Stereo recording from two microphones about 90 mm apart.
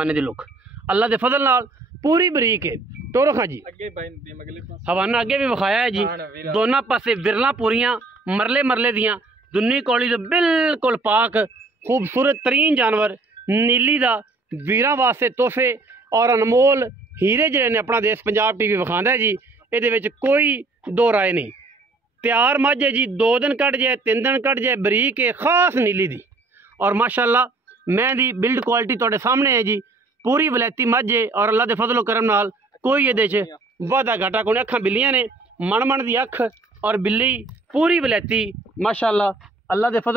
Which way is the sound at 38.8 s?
10° left (ahead or behind).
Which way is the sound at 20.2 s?
20° right (ahead or behind).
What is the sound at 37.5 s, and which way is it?
Speech, 5° right (ahead or behind).